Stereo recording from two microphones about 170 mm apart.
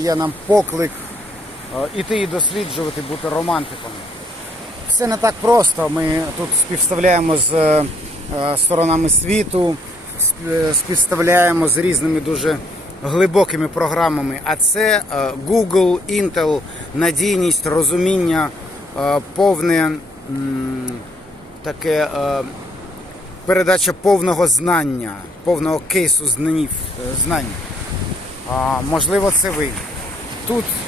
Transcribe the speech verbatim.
Є нам поклик іти і досліджувати, бути романтиком. Все не так просто. Ми тут співставляємо з сторонами світу, співставляємо з різними дуже глибокими програмами. А це Google, Intel, надійність, розуміння, повне таке передача повного знання, повного кейсу знань. Можливо, це ви. Тут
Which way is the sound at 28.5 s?
5° left (ahead or behind).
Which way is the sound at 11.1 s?
15° right (ahead or behind).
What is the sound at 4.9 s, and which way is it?
Speech, 20° right (ahead or behind).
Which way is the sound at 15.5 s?
Centre (ahead or behind).